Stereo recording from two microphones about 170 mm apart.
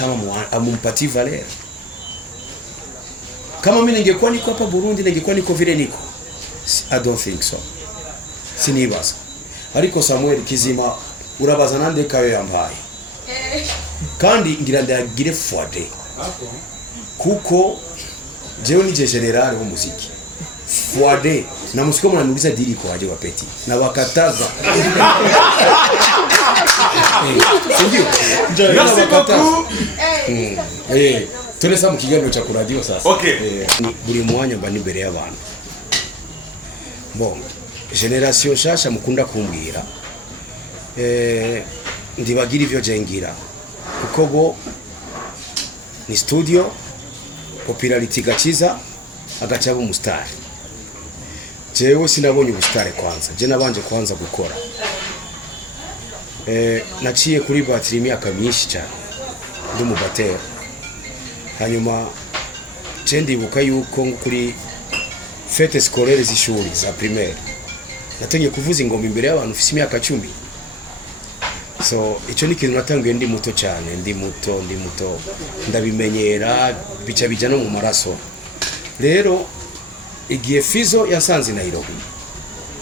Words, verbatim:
kama amumpatie valeur. Kama mimi ningekuwa niko hapa Burundi, ningekuwa niko vile niko. I don't think so. Sinibaza. Ariko Samuel Kizima urabaza nande kayo yambaye. Kandi ngira ndagire fwade. Kuko jewe ni general wa muziki. Fwade na musiko mnaniuliza dili kwa aje wapeti na wakataza. Ndio. Merci beaucoup. Eh. Eh. Tulesa mukigano cha kuradio sasa. Okay. Eh, buri mwanya mbani mbere y'abantu. Bon, generation shasha mukunda kumbwira. Eh, ndibagira ivyo jengira. Kuko bo ni studio popularity gachiza agacaba umustar. Jewe sinabonye ubustare kwanza. Je nabanje kwanza gukora. Eh, naciye kuri batiri imyaka myinshi cyane. Ndi mu batera. Hanyuma cendi buka yuko kuri fete scolaire z'ishuri za primaire natenye kuvuza ingoma imbere y'abantu ufise imyaka cumi. So ico ni kintu natangiye ndi muto cyane, ndi muto ndi muto ndabimenyera bica bijana mu maraso. Rero igihe Fizo yasanze Nairobi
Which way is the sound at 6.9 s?
70° left (ahead or behind).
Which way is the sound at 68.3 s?
65° left (ahead or behind).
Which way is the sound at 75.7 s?
65° left (ahead or behind).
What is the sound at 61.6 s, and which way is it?
Speech, 70° left (ahead or behind).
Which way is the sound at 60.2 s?
65° left (ahead or behind).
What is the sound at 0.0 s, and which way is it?
Speech, 65° left (ahead or behind).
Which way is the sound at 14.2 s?
65° left (ahead or behind).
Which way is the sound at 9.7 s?
70° left (ahead or behind).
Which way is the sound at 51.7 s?
65° left (ahead or behind).